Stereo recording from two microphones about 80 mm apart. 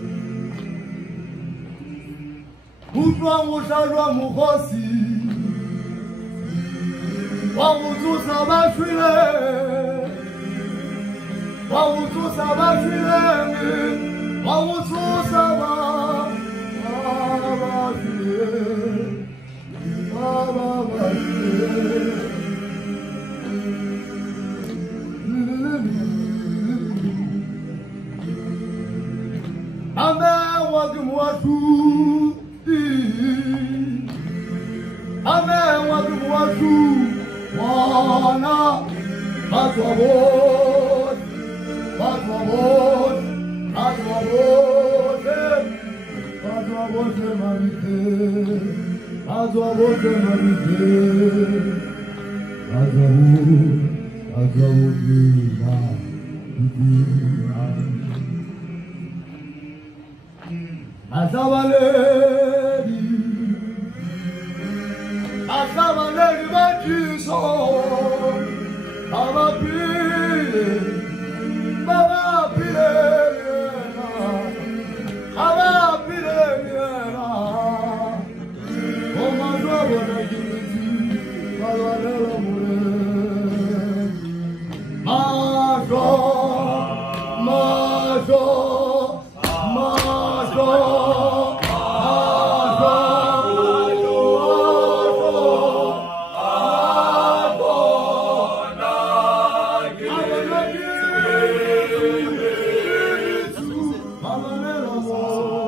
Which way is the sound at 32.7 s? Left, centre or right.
Centre.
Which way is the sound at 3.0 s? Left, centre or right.
Centre.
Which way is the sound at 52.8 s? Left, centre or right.
Centre.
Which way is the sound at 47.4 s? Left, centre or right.
Centre.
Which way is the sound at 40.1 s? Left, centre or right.
Centre.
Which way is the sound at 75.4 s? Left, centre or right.
Centre.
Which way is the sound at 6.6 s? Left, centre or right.
Centre.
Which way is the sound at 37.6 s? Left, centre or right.
Centre.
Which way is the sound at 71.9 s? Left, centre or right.
Centre.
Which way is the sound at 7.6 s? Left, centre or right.
Centre.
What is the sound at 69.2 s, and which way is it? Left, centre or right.
Male singing, centre.